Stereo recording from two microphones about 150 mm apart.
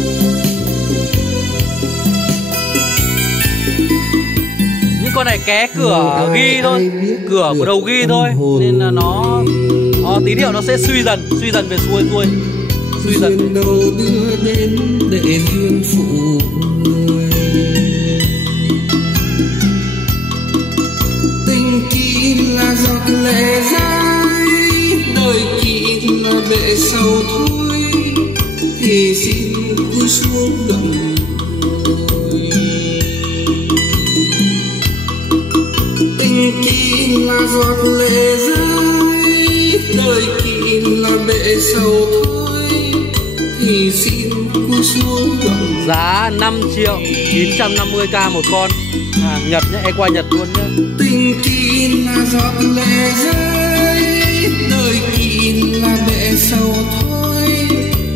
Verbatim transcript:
Nhưng con này ké cửa ghi thôi, cửa của đầu ghi thôi, nên là nó, nó tín hiệu nó sẽ suy dần, suy dần về xuôi xuôi, suy dần. Đâu đưa đến để duyên phụ người. Tình kỳ là giọt lệ rơi, đời kỳ là bể sầu thôi, thì xin cúi xuống gần người. Tình kỳ là giọt lệ rơi, đời kỳ là bể sầu thôi, thì xin cúi xuống gần. Giá năm triệu chín trăm năm mươi k một con, hàng Nhật nhé, e qua Nhật luôn nhé. Tình kỳ là giọt lệ rơi, đời kỳ là bể sầu thôi,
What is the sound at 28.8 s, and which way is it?
Music, 15° right (ahead or behind).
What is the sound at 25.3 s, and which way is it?
Music, 35° right (ahead or behind).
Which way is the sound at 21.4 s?
20° right (ahead or behind).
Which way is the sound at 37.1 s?
25° right (ahead or behind).